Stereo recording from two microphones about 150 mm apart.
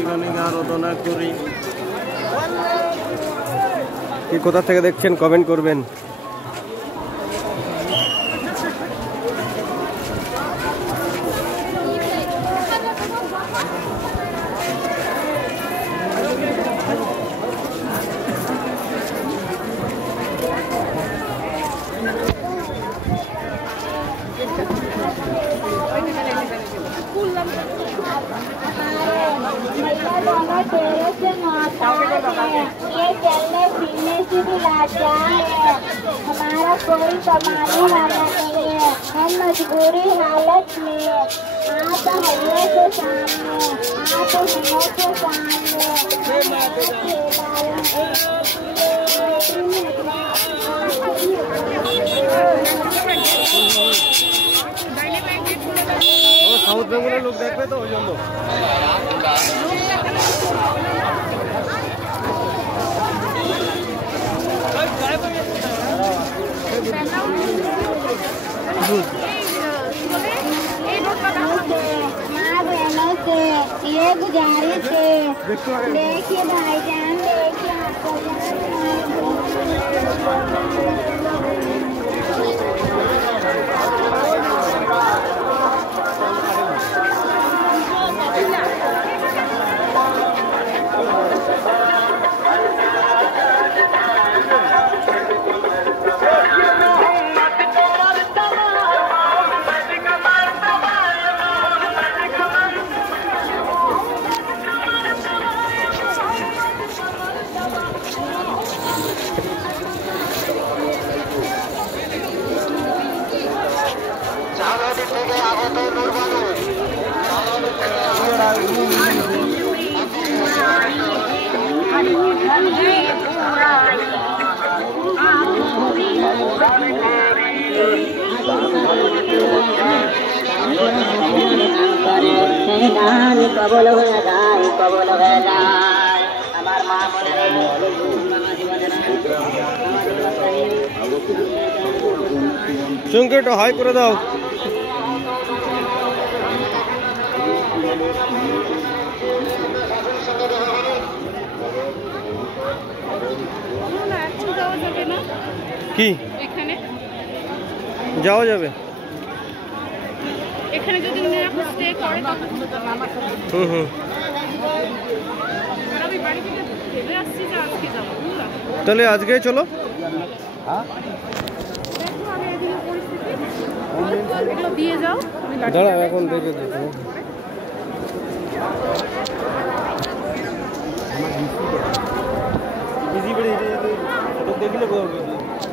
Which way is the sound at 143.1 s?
20° left (ahead or behind).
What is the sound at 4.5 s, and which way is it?
Speech, centre (ahead or behind).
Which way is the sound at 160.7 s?
55° left (ahead or behind).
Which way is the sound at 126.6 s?
55° left (ahead or behind).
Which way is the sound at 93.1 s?
55° right (ahead or behind).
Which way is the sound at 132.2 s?
Centre (ahead or behind).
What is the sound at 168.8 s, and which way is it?
A man's voice, 15° left (ahead or behind).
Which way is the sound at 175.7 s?
35° left (ahead or behind).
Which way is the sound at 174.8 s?
5° left (ahead or behind).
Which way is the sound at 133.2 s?
30° right (ahead or behind).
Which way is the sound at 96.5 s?
90° right.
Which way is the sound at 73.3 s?
25° right (ahead or behind).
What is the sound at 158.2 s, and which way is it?
Speech, 20° left (ahead or behind).